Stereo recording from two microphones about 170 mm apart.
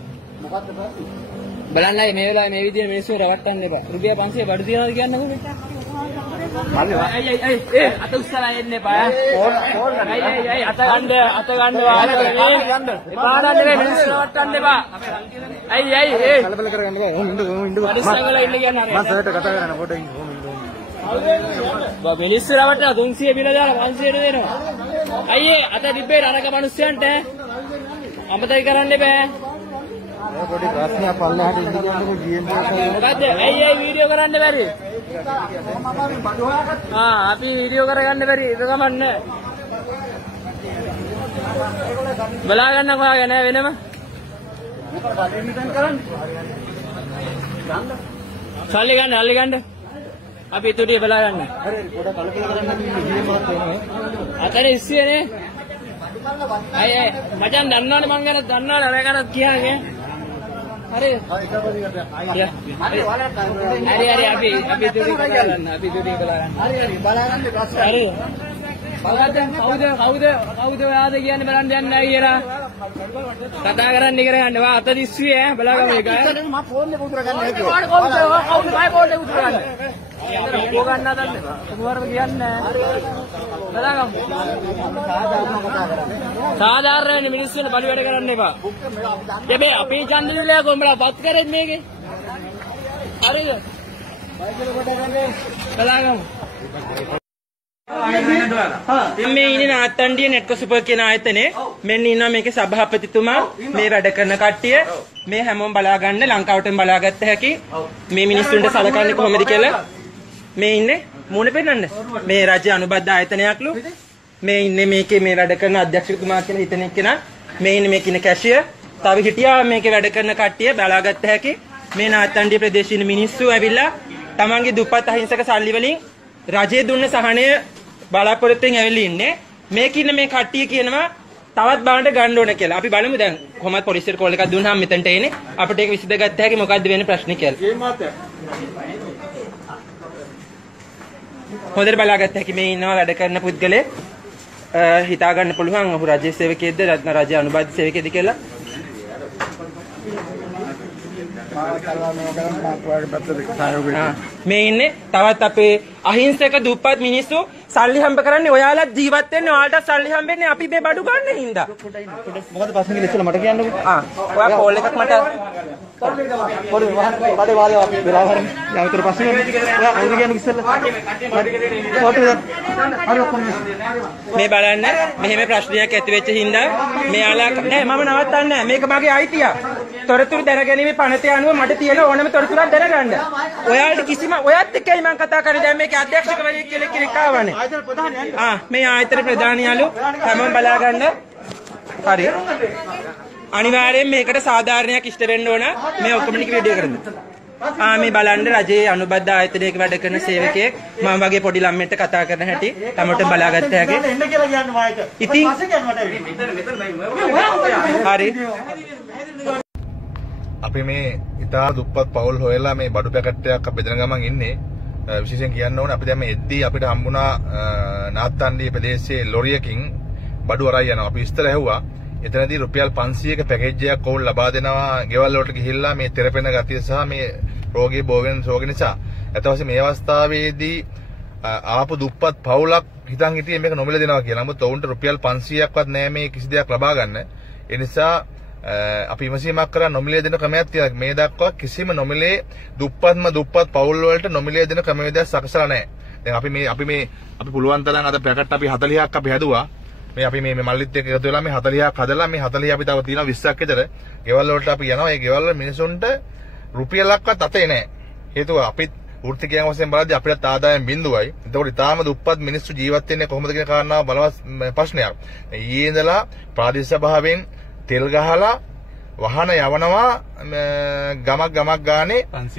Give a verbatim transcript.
මොකක්ද ප්‍රශ්නේ? බලන්නයි මේ වෙලාවේ මේ විදිහේ මිනිස්සු රවට්ටන්න එපා. රුපියල් පන්සිය බඩු තියනවාද කියන්නකෝ මෙතන. හරි අය අය අය ඒ අත උස්සලා එන්න එපා. ෆෝන් ෆෝන් අය අය අය අත ගන්න අත ගන්න වාහනේ ගන්න. එපා නන්නේ මිනිස්සු රවට්ටන්න එපා. අය අය ඒ කලබල කරගන්න බෑ. ඕම් ඉන්න ඕම් ඉන්න. පරිස්සම් වෙලා ඉන්න කියන්නේ හරියට. මම සර්ට කතා කරන්න පොඩ්ඩක් ඉන්න. ඕම් ඉන්න ඕම්. බා මිනිස්සු රවට්ටලා තුන්සිය බිල දාලා පන්සියට දෙනවා. අයියේ අත දිබ්බේ අරක මිනිස්සයන්ට අමතක කරන්න බෑ. ඒ පොඩි ප්‍රශ්නයක් පල්ලෙහාට ඉන්න ගන්නකො ජීඑම්එස් මොකද්ද? ඇයි ඇයි වීඩියෝ කරන්න බැරි? ආ අපි වීඩියෝ කරගන්න බැරි. ඒක ගමන්න. බලා ගන්නකො ආගෙන නෑ වෙනම. මොකද බඩෙන් කරන්නේ? සල්ලි ගන්න, අල්ලි ගන්න. අපි ඊටුටිය බලා ගන්න. හරි පොඩ කලබල කරන්න ජීඑම්එස් වෙනවා. අතන ඉස්සෙනේ. අය අය මචං දන්නවනේ මං ගැන දන්නවනේ අර ගැන කියන්නේ. හරි හරි හරි අපි අපි දුරි බලා ගන්න අපි දුරි බලා ගන්න හරි හරි බලා ගන්න ප්‍රශ්න හරි බලන්න කවුද කවුද කවුද ඔයාද කියන්නේ බලන්න යන්න අයියලා කතා කරන්න ඉගෙන ගන්න වා අත දිස්සුවේ ඈ බලාගමු ඒක ඈ මම ෆෝන් එක උතුර ගන්න හේතුව කවුද කවුද මම ෆෝන් එක උතුර ගන්න අපි ගෝ ගන්න හදන්නේ මොකවරම කියන්නේ බලාගමු සාධාරණ කතා කරන්නේ සාධාරණ මිනිස්සුන්ට බලි වැඩ කරන්න එපා හැබැයි අපේ ඡන්ද දෙලයා කොම්බලා පත් කරෙත් මේකේ හරිද බයිකල කොට ගන්නේ බලාගමු මේ ඉන්නේ නාත්තන්ඩිය නෙට්කෝ සුපර් කියන ආයතනේ මෙන්න ඉන්නවා මේකේ සභාපතිතුමා මේ වැඩ කරන කට්ටිය මේ හැමෝම බලා ගන්න ලංකාවටම බලාගත්ත හැකි මේ මිනිස්සුන්ට සලකන්නේ කොහොමද කියලා මේ ඉන්නේ මූණ පෙන්නන්න මේ රාජ්‍ය අනුබද්ධ ආයතනයක්ලු මේ ඉන්නේ මේකේ මේ වැඩ කරන අධ්‍යක්ෂකතුමා කියන හිතන එක්කෙනා මේ ඉන්නේ මේක ඉන්නේ කැෂියර් තව හිටියා මේකේ වැඩ කරන කට්ටිය බලාගත්ත හැකි මේ නාත්තන්ඩිය ප්‍රදේශයේ ඉන්න මිනිස්සු ඇවිල්ලා තමන්ගේ දුප්පත් අහිංසක සල්ලි වලින් රජයේ දුන්න සහනය බලාපොරොත්තුෙන් ඇවිල්ලා ඉන්නේ මේක ඉන්න මේ කට්ටිය කියනවා තවත් බලන්න ගන්න ඕන කියලා. අපි බලමු දැන් කොහොමද පොලිසියට කෝල් එකක් දුන්නාම මෙතනට එන්නේ අපිට ඒක විසඳගත්ත හැකි මොකද්ද වෙන්නේ ප්‍රශ්නේ කියලා. ඒ මාතය. හොඳට බලාගත්ත හැකි මේ ඉන්නවා වැඩ කරන පුද්ගලයෙක් හිතා ගන්න පුළුවන් ඔහු රාජ්‍ය සේවකයෙක්ද නැත්නම් රාජ්‍ය අනුබද්ධ සේවකයෙක්ද කියලා. මේ ඉන්නේ තවත් අපේ අහිංසක දුප්පත් මිනිස්සු සල්ලි හම්බ කරන්නේ ඔයාලා ජීවත් වෙන්නේ ඔයාලට සල්ලි හම්බෙන්නේ අපි මේ බඩු ගන්න හින්දා මොකද ප්‍රශ්න කියලා ඉස්සෙල්ලා මට කියන්නකෝ ආ ඔයා කෝල් එකක් මට පොඩි බඩේ වාලේ අපි වෙලා හරි යාවිතර ප්‍රශ්න ඔයා කවුද කියන්නේ ඉස්සෙල්ලා මේ බලන්න මෙහෙම ප්‍රශ්නයක් ඇති වෙච්ච හින්දා මෙයාලා නෑ මම නවත්තන්නේ නෑ මේක මගේ අයිතිය තොරතුරු දැනගැනීමේ පනතේ අනුව මට තියෙන ඕනම තොරතුරක් දැනගන්න ඔයාලට කිසිම ඔයත් එක්කයි මම කතා කරන්නේ දැන් මේකේ අධ්‍යක්ෂකවරයෙක් කියලා කෙනෙක් ආවනේ ආයතන ප්‍රධානියනේ ආ මේ ආයතන ප්‍රධානියලු හැමෝම බලා ගන්න හරි අනිවාර්යෙන් මේකට සාධාරණයක් ඉෂ්ට වෙන්න ඕන මේ ඔක්කොම ටික වීඩියෝ කරන්න ආ මේ බලන්න රජයේ අනුබද්ධ ආයතනයක වැඩ කරන සේවකයෙක් මම වගේ පොඩි ළමයෙක්ට කතා කරන හැටි තමට බලාගත්ත හැකි එන්න කියලා කියන්නේ වායක ඉතින් හරි අපි මේ ඉතා දුප්පත් පවුල් හොයලා මේ බඩු පැකට්ටයක් අපි බෙදන ගමන් ඉන්නේ විශේෂයෙන් කියන්න ඕනේ අපි දැන් මේ එද්දී අපිට හම්බුණා නාත්තන්ඩිය ප්‍රදේශයේ ලොරියකින් බඩු අරයි යනවා අපි ඉස්තර ඇහුවා එතනදී රුපියල් පන්සීයක පැකේජ් එකක් කෝල් ලබා දෙනවා ගෙවල් වලට ගිහිල්ලා මේ තෙරපෙන ගතිය සහ මේ රෝගී බෝවෙන රෝග නිසා අතවශ්‍ය මේ අවස්ථාවේදී ආපු දුප්පත් පවුලක් හිතන් හිටියේ මේක නොමිල දෙනවා කියලා. නමුත් ඔවුන්ට රුපියල් පන්සීයක්වත් නැහැ මේ කිසි දෙයක් ලබා ගන්න. ඒ නිසා අපි විමසීමක් කරා නොමිලේ දෙන ක්‍රමයක් තියෙනවා. මේ දක්වා කිසිම නොමිලේ දුප්පත්ම දුප්පත් පවුල් වලට නොමිලේ දෙන ක්‍රමවේදයක් සකසලා නැහැ. දැන් අපි මේ අපි මේ අපි පුළුවන් තරම් අද පැකට් අපි හතළිහක් අපි හැදුවා. මේ අපි මේ මල්ලිත් එක්ක එකතු වෙලා මේ හතළිහක් හදලා මේ හතළිහ අපි තව තියෙනවා විස්සක් විතර. ගෙවල් වලට අපි යනවා. ඒ ගෙවල් වල මිනිසුන්ට රුපියලක්වත් අතේ නැහැ. හේතුව අපිත් වෘත්තිකයන් වශයෙන් බලද්දී අපිට ආදායම් බිඳුවයි. ඒතකොට ඊටාම දුප්පත් මිනිස්සු ජීවත් වෙන්නේ කොහොමද කියන කාරණාව බලවත් ප්‍රශ්නයක්. ඊයේ ඉඳලා ප්‍රාදේශීය සභාවෙන් තෙල් ගහලා වහන යවනවා ගමක් ගමක් ගානේ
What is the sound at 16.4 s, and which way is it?
A man's voice, 15° left (ahead or behind).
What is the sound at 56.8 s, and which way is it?
Speech, 55° left (ahead or behind).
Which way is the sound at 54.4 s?
55° left (ahead or behind).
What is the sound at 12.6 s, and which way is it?
A man's voice, 10° left (ahead or behind).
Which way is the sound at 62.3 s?
55° left (ahead or behind).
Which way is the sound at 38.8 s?
35° left (ahead or behind).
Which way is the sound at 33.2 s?
45° left (ahead or behind).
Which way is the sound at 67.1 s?
60° left (ahead or behind).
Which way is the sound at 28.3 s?
55° left (ahead or behind).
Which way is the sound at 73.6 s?
70° left (ahead or behind).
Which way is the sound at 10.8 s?
35° left (ahead or behind).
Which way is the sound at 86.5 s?
35° left (ahead or behind).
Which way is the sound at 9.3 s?
20° left (ahead or behind).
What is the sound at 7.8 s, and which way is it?
A woman's voice, 5° left (ahead or behind).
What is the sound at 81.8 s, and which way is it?
Speech, 10° left (ahead or behind).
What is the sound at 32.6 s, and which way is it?
Speech, 20° left (ahead or behind).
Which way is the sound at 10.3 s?
10° right (ahead or behind).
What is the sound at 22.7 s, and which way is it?
A man's voice, 35° left (ahead or behind).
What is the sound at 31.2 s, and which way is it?
Speech, 20° left (ahead or behind).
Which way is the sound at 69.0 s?
65° left (ahead or behind).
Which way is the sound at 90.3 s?
20° left (ahead or behind).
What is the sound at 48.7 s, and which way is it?
A man's voice, 40° left (ahead or behind).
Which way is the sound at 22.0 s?
30° left (ahead or behind).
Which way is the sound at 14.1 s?
20° right (ahead or behind).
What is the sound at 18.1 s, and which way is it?
A man's voice, 30° right (ahead or behind).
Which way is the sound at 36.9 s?
30° left (ahead or behind).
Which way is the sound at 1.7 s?
65° left (ahead or behind).